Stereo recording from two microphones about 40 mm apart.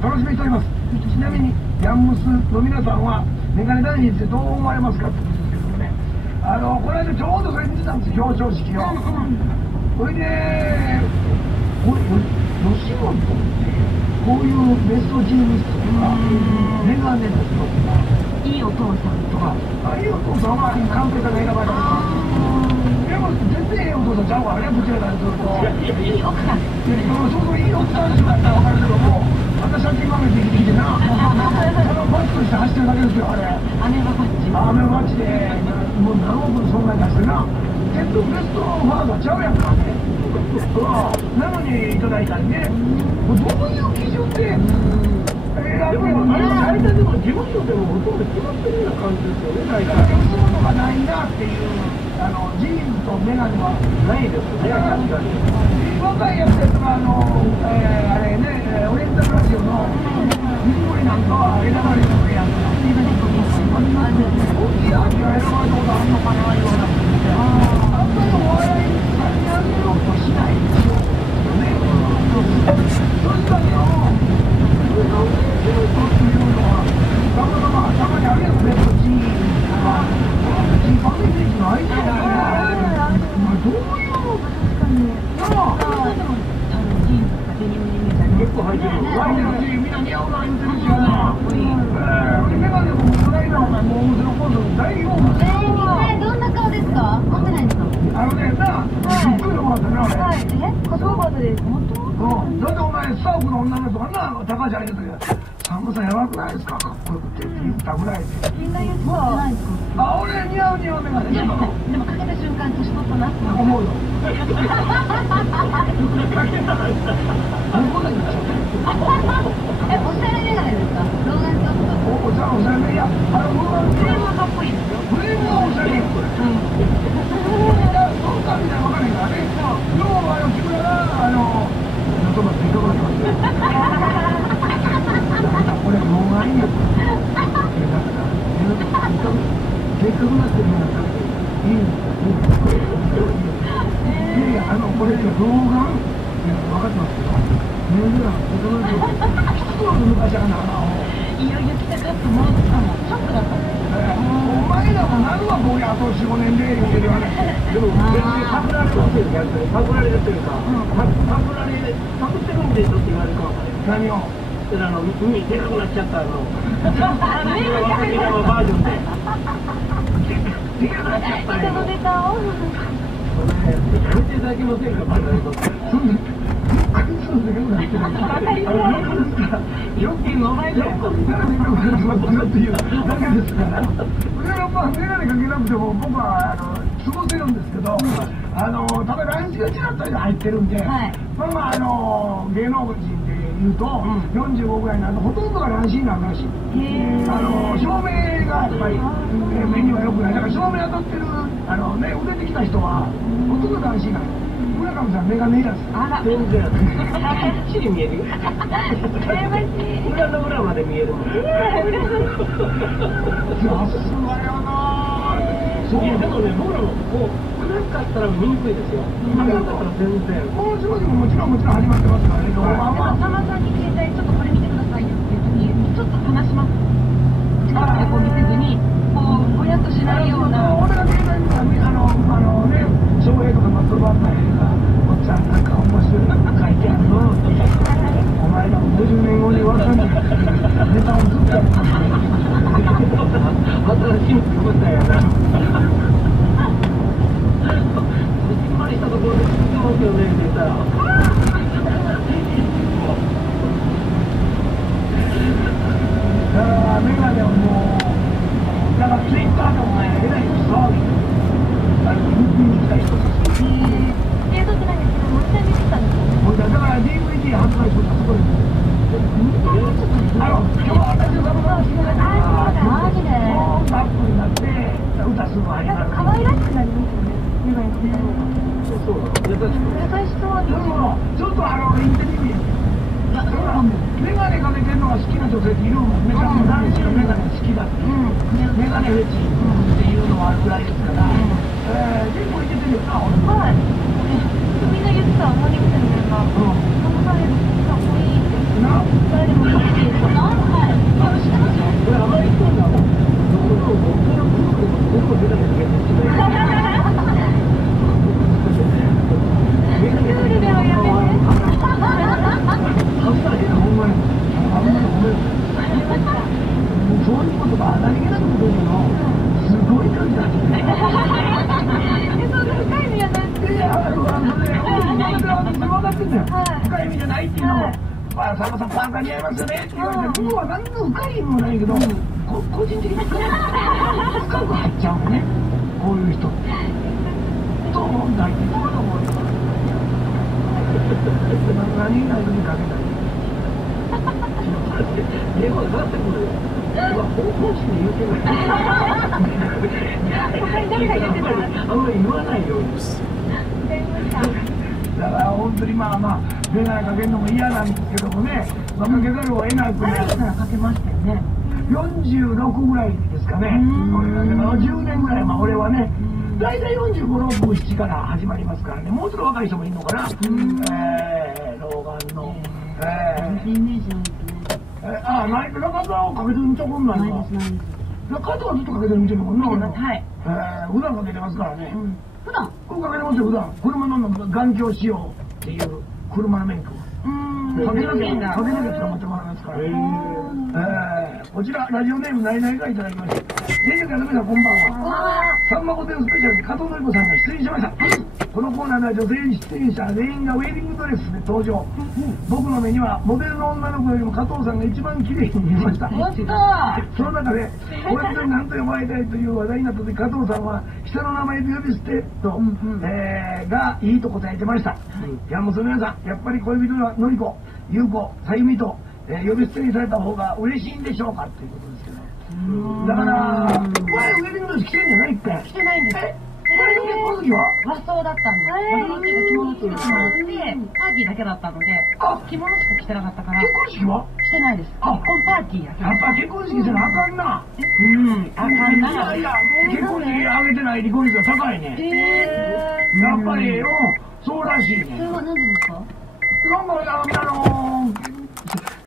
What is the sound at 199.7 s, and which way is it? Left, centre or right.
Speech, centre.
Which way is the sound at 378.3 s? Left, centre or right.
Centre.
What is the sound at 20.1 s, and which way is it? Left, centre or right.
Speech, centre.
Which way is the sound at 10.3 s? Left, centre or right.
Centre.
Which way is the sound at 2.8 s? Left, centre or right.
Centre.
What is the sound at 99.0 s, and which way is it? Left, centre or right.
Vehicle, centre.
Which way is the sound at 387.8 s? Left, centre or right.
Centre.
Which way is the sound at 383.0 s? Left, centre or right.
Centre.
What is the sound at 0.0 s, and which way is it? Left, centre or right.
Speech, centre.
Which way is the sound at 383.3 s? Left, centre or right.
Centre.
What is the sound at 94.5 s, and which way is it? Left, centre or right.
Vehicle, centre.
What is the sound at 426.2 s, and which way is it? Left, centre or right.
Smoke detector, centre.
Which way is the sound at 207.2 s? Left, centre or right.
Centre.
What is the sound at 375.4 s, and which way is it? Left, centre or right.
Speech, centre.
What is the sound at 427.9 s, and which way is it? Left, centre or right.
Speech, centre.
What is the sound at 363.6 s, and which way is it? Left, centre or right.
Speech, centre.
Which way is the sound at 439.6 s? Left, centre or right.
Centre.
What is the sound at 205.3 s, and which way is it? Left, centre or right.
Speech, centre.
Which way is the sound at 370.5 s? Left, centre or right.
Centre.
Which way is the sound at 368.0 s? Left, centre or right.
Centre.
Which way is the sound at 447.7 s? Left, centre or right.
Centre.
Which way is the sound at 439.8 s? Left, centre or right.
Centre.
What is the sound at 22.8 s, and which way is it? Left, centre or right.
Vehicle, centre.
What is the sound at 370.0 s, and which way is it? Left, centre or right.
Speech, centre.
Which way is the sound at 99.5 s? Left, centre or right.
Centre.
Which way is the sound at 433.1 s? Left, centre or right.
Centre.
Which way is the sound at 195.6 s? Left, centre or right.
Centre.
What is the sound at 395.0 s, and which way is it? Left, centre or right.
A man's voice, centre.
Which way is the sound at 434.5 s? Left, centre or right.
Centre.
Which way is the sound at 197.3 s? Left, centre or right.
Centre.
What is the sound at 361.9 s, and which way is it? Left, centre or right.
Speech, centre.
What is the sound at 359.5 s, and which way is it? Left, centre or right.
Speech, centre.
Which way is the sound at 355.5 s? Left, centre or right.
Centre.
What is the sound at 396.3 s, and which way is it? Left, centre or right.
A man's voice, centre.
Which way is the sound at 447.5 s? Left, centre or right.
Centre.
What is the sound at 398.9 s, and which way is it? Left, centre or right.
A man's voice, centre.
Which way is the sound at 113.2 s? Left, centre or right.
Centre.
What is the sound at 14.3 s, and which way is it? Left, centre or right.
Speech, centre.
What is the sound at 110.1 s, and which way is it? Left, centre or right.
Speech, centre.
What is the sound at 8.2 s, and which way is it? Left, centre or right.
Speech, centre.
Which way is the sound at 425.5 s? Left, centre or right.
Centre.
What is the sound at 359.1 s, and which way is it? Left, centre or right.
Speech, centre.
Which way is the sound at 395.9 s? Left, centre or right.
Centre.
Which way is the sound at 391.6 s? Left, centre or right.
Centre.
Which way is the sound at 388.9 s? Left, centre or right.
Centre.